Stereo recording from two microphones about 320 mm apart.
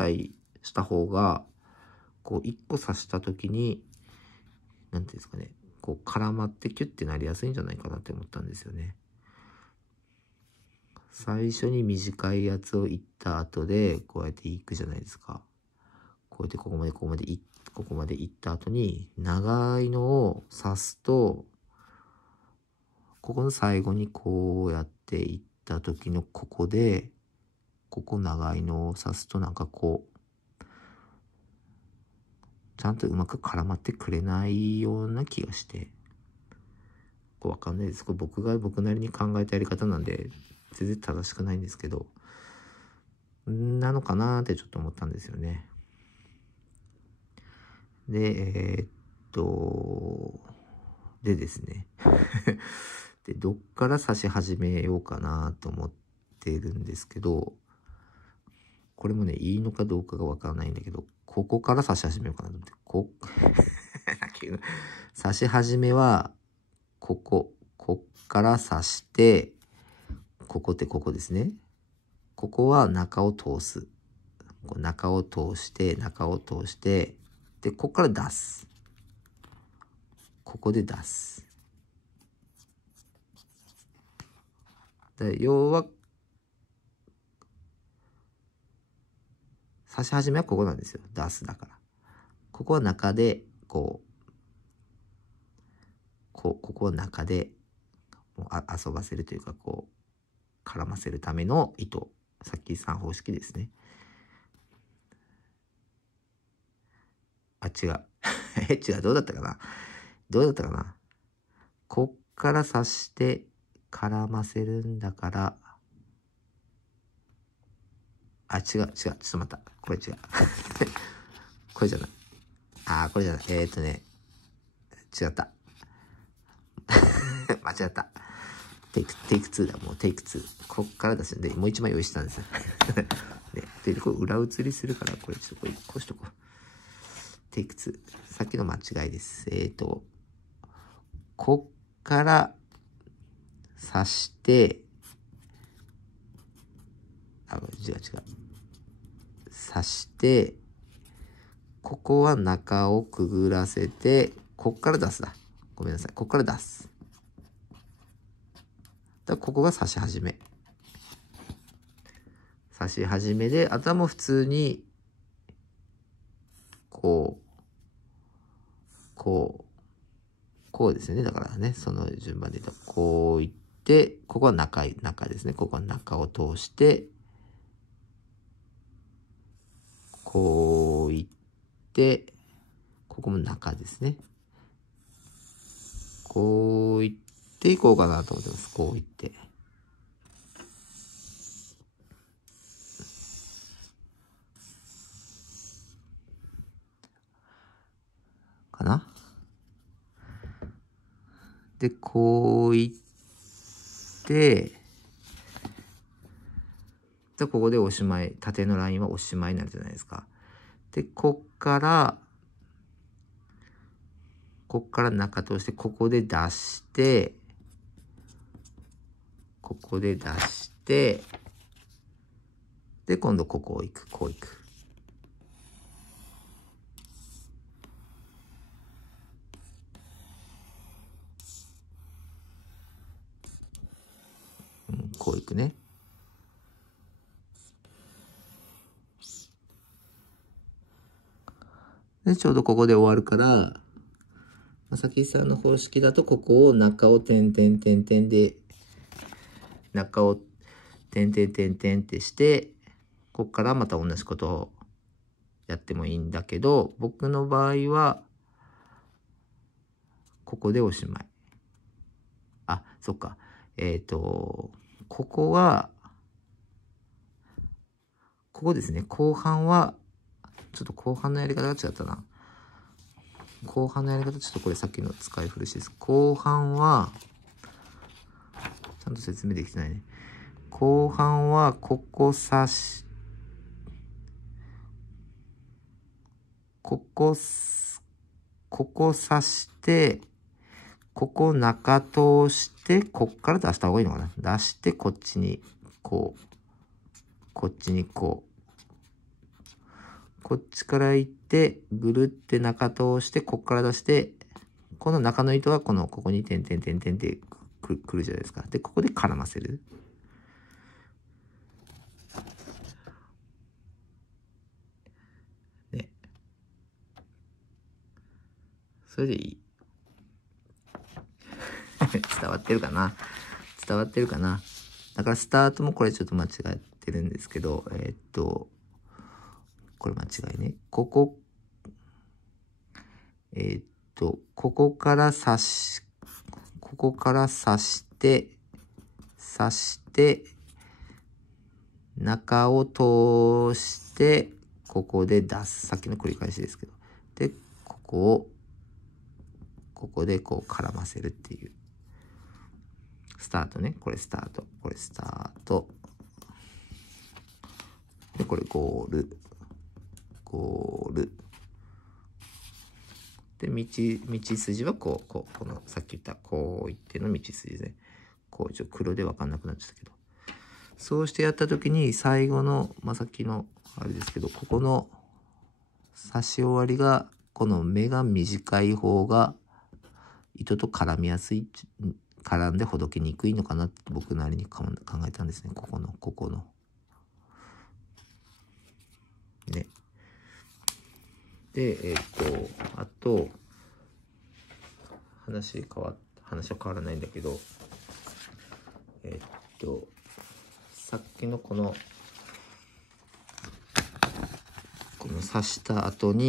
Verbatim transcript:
した方が、こう、一個刺した時に、なんていうんですかね、こう、絡まってキュッてなりやすいんじゃないかなって思ったんですよね。最初に短いやつをいった後で、こうやっていくじゃないですか。こうやってここまで、ここまでい、ここまでいった後に、長いのを刺すと、ここの最後にこうやっていった時のここで、ここ長いのを刺すとなんかこう、ちゃんとうまく絡まってくれないような気がして、こうわかんないです。これ僕が僕なりに考えたやり方なんで、全然正しくないんですけど、なのかなーってちょっと思ったんですよね。で、えー、っと、でですね。で、どっから刺し始めようかなと思ってるんですけど、これもね、いいのかどうかがわからないんだけど、ここから刺し始めようかなと思って、こう、刺し始めは、ここ、こっから刺して、ここってここですね。ここは中を通す。こう中を通して、中を通して、で、ここから出す。ここで出す。で要は、刺し始めはここなんですよ。出すだから。ここは中で、こう、こう、ここは中で、もうあ遊ばせるというか、こう、絡ませるための糸。さっき三方式ですね。あ、違う。え、違う。どうだったかなどうだったかなこっから刺して絡ませるんだから、あ、違う、違う。ちょっと待った。これ違う。これじゃない。あ、これじゃない。えーっとね、違った。間違った。テイク、テイクツーだ。もうテイクツー。こっから出すんで、もう一枚用意したんですよ。ね、で、これ裏写りするから、これちょっとこれ、こうしとこう。テイクツー。さっきの間違いです。えーと、こっから刺して、あ、違う違う。刺して、ここは中をくぐらせて、こっから出すだ。ごめんなさい。こっから出す。だここが刺し始め。刺し始めで、あとはもう普通に、こう、こう、こうですよね。だからね、その順番で言うと、こういって、ここは中、中ですね。ここは中を通して、こういって、ここも中ですね。こういって、っていこうかなと思ってます。こういって。かなで、こういって、じゃあここでおしまい。縦のラインはおしまいになるじゃないですか。で、こっから、こっから中通して、ここで出して、ここで出して、 で、今度ここを行く、こう行く。うん、こう行くね。で、ちょうどここで終わるから、まさきさんの方式だと、ここを中を点々点々で、中を点々点々ってして、ここからまた同じことをやってもいいんだけど、僕の場合は、ここでおしまい。あ、そっか。えっと、ここは、ここですね。後半は、ちょっと後半のやり方が違ったな。後半のやり方、ちょっとこれさっきの使い古しです。後半は、ちゃんと説明できてないね。後半は、ここ刺し、ここ、ここ刺して、ここ中通して、こっから出した方がいいのかな。出して、こっちに、こう。こっちにこう。こっちから行って、ぐるって中通して、こっから出して、この中の糸はこの、ここに点々点々ってくる、くるじゃないですか。で、ここで絡ませる。ね。それでいい。伝わってるかな？伝わってるかな？だからスタートもこれちょっと間違ってるんですけど、えー、っと、これ間違いね。ここ、えー、っと、ここから刺し、ここから刺して、刺して、中を通して、ここで出す。さっきの繰り返しですけど。で、ここを、ここでこう絡ませるっていう。スタートね。これスタート。これスタート。で、これゴール。ゴール。で、道、道筋はこう、こう、この、さっき言った、こう言っての道筋ですね。こう、ちょっと黒で分かんなくなっちゃったけど。そうしてやったときに、最後の、まあ、さっきの、あれですけど、ここの、刺し終わりが、この目が短い方が、糸と絡みやすい、絡んでほどけにくいのかなって僕なりに考えたんですね。ここの、ここの。ね。で、えっと、あと、話変わっ、話は変わらないんだけど、えっと、さっきのこの、この刺した後に、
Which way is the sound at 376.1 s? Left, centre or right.
Centre.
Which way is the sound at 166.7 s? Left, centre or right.
Centre.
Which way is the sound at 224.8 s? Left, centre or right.
Centre.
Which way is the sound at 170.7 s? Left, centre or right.
Centre.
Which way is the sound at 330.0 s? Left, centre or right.
Centre.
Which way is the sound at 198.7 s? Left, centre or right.
Centre.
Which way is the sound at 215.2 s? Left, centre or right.
Centre.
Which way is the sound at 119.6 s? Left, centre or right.
Centre.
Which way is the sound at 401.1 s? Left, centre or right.
Centre.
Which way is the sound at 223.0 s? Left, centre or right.
Centre.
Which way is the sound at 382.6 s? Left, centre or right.
Centre.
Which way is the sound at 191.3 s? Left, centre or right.
Centre.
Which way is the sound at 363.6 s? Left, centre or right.
Centre.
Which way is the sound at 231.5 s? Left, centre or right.
Centre.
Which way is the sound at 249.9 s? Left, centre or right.
Centre.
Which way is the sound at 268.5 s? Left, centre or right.
Centre.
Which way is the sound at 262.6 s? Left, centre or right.
Centre.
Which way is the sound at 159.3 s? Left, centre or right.
Centre.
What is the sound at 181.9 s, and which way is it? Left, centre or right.
Speech, centre.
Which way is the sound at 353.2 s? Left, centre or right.
Centre.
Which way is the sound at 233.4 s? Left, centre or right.
Centre.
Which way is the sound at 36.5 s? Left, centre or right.
Centre.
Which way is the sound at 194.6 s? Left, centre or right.
Centre.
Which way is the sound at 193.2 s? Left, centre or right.
Right.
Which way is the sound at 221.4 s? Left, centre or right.
Centre.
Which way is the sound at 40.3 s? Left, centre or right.
Centre.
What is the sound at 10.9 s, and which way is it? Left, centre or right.
Speech, centre.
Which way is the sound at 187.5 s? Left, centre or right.
Centre.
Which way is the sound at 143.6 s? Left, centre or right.
Centre.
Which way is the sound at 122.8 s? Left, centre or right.
Centre.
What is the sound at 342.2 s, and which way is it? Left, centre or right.
Speech, centre.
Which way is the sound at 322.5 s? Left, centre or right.
Centre.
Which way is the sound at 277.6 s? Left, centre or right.
Centre.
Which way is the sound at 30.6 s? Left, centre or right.
Centre.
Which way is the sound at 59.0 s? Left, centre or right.
Centre.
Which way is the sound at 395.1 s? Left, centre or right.
Left.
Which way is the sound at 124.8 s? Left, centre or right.
Centre.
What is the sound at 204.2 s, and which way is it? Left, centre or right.
Speech, centre.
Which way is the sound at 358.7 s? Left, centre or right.
Centre.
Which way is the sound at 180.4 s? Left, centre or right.
Left.